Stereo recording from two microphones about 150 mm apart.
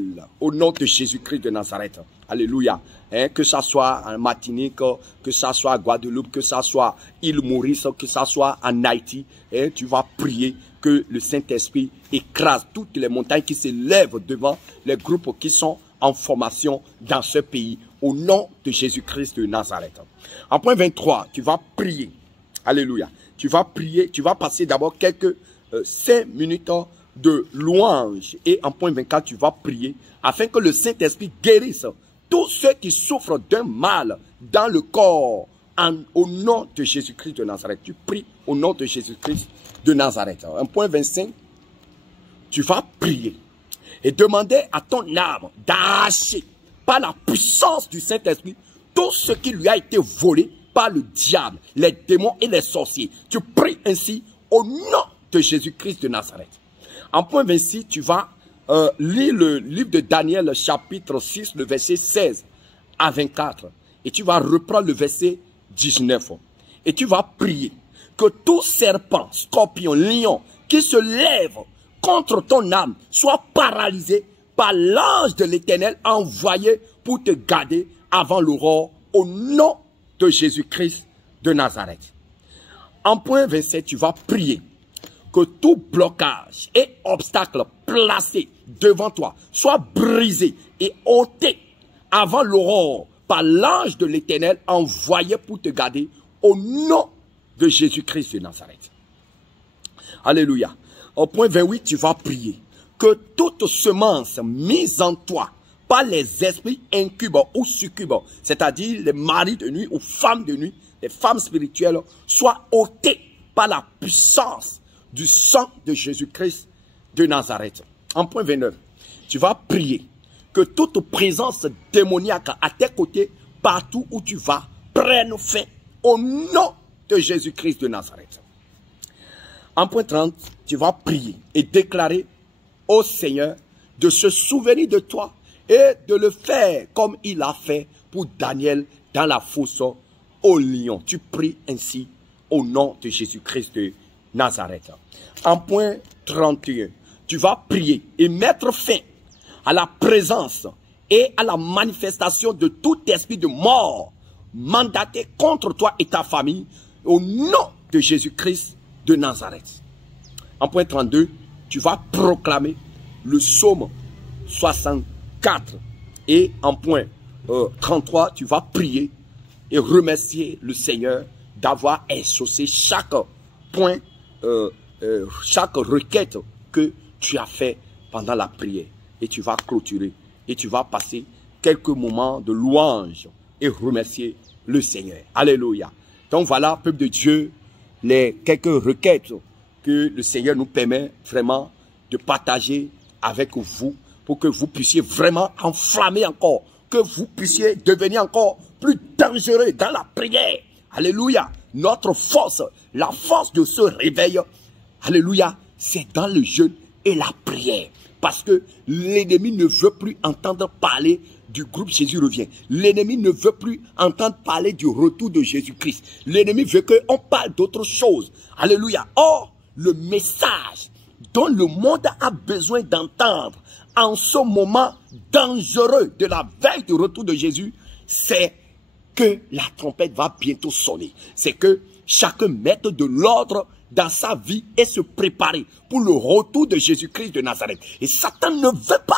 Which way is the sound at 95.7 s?
10° right (ahead or behind).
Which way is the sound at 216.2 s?
5° right (ahead or behind).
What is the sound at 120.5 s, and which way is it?
A man's voice, 10° right (ahead or behind).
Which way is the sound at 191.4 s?
10° right (ahead or behind).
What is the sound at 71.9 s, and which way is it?
A woman's voice, 10° right (ahead or behind).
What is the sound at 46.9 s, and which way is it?
A man's voice, 10° right (ahead or behind).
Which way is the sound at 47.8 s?
15° right (ahead or behind).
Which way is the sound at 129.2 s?
15° right (ahead or behind).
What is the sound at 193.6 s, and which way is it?
Speech, 10° left (ahead or behind).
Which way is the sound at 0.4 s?
10° right (ahead or behind).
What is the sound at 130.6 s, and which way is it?
Speech, 20° right (ahead or behind).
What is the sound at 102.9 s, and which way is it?
A man's voice, 10° right (ahead or behind).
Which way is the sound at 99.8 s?
10° right (ahead or behind).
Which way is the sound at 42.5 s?
10° right (ahead or behind).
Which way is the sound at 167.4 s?
10° right (ahead or behind).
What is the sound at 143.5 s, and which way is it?
A man's voice, 10° right (ahead or behind).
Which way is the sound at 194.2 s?
10° right (ahead or behind).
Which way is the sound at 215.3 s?
10° right (ahead or behind).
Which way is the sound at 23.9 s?
10° right (ahead or behind).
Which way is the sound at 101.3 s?
10° right (ahead or behind).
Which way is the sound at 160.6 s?
10° right (ahead or behind).